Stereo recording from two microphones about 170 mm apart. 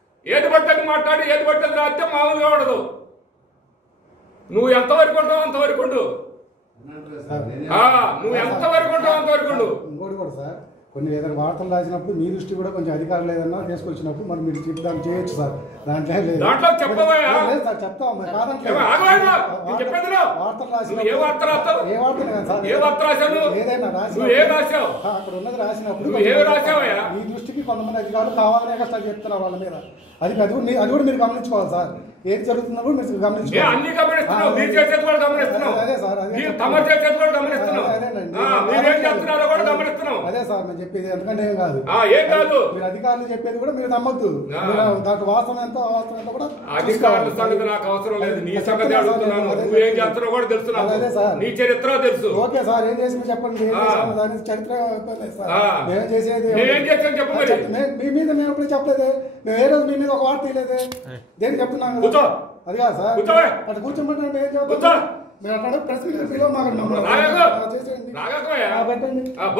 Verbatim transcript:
ఏది పట్టని మాట్లాడి ఏది పట్టని రాస్తే మామూలుగా ఉండదు. నువ్వు ఎంతవరకు ఉంటావు అంతవరకు ఉండు. నువ్వు ఎంతవరకు ఉంటావు అంతవరకు ఉండు. ఇంకోటి కూడా సార్, కొన్ని ఏదైనా వార్తలు రాసినప్పుడు మీ దృష్టి కూడా కొంచెం అధికారులు ఏదన్నా తీసుకొచ్చినప్పుడు మరి మీరు దాన్ని చేయొచ్చు సార్. దాంట్లో దాంట్లో చెప్పబోయా చెప్తాం వార్తలు రాసి ఏ వార్త రాస్తావు? ఏ వార్త సార్? ఏ వార్త రాశావు? ఏదైనా రాసి ఏ రాశావు? అక్కడ ఉన్నది రాసినప్పుడు ఏ రాశావా? మీ దృష్టికి కొంతమంది అధికారులు కావాలనే కష్టాలు చెప్తున్నారు వాళ్ళ మీద. అది అది కూడా అది కూడా మీరు గమనించుకోవాలి సార్. ఏది జరుగుతుందో కూడా మీరు గమనించుకోవాలి. అన్ని గమనిస్తున్నావు, మీరు చేసేది కూడా గమనిస్తున్నావు. అదే సార్, అదే తమ చేసేది కూడా గమనిస్తున్నావు. మీరేం చేస్తున్నారో కూడా గమనిస్తున్నావు. అదే సార్ నేను చెప్పేది, ఎందుకంటే ఏం కాదు ఏం కాదు మీరు అధికారులు చెప్పేది కూడా మీరు నమ్మద్దు. దాంట్లో వాస్తవం ఎంతో అవాస్తవం ఎంతో కూడా అధికారుల సంగతి నాకు అవసరం లేదు. నీ సంగతి అడుగుతున్నాను. నువ్వేం చేస్తున్నావు కూడా తెలుస్తున్నావు. అదే సార్, నీ చరిత్ర తెలుసు. ఓకే సార్, ఏం చేసి చెప్పండి. దాని చరిత్ర మేము చేసేది ఏం చేసాం చెప్పు. మరి మీ మీద మేము ఎప్పుడు చెప్పలేదు. మేము ఏ రోజు మీ మీద ఒక వార్త తీయలేదు. దేనికి చెప్తున్నాను అది కాదు సార్. అట్లా కూర్చోమంటే మేము ఏం చెప్తాం? మీరు అట్లా ప్రెస్ మీట్ పిలవ మాకు చేసేయండి.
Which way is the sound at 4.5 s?
10° left (ahead or behind).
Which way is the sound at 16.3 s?
10° left (ahead or behind).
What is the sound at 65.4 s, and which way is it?
Speech, 50° left (ahead or behind).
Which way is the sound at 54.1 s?
40° left (ahead or behind).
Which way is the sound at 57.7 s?
40° left (ahead or behind).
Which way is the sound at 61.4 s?
40° left (ahead or behind).